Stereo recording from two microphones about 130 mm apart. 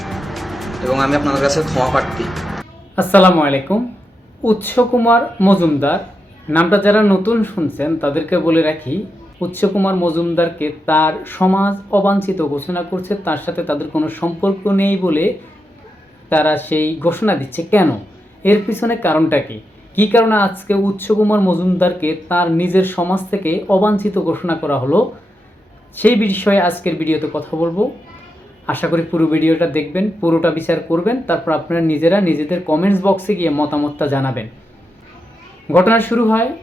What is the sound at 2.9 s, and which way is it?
Speech, 15° left (ahead or behind).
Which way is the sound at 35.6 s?
15° left (ahead or behind).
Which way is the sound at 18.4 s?
15° left (ahead or behind).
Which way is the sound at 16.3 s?
15° left (ahead or behind).